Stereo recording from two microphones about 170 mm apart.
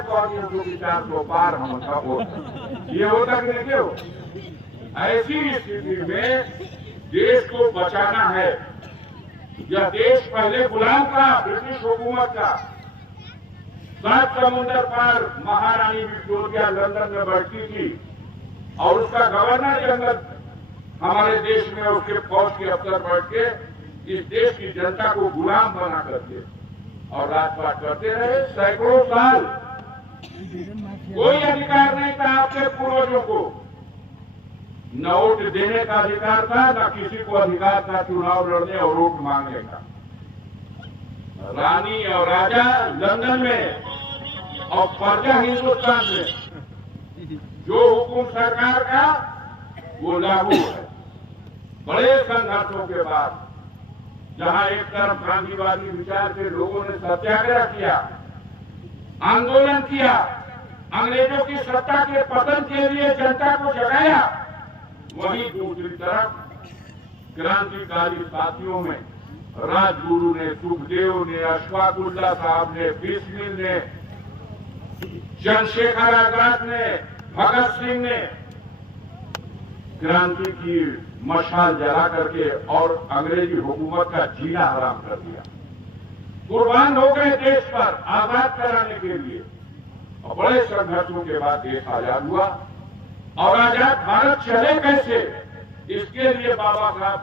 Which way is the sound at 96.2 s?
25° left (ahead or behind).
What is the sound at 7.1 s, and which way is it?
Speech, centre (ahead or behind).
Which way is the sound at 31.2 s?
25° left (ahead or behind).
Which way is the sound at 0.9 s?
20° left (ahead or behind).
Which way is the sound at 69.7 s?
25° left (ahead or behind).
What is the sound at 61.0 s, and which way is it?
A man's voice, 25° left (ahead or behind).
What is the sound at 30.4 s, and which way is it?
Speech, 40° left (ahead or behind).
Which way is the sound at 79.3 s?
15° left (ahead or behind).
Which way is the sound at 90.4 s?
25° left (ahead or behind).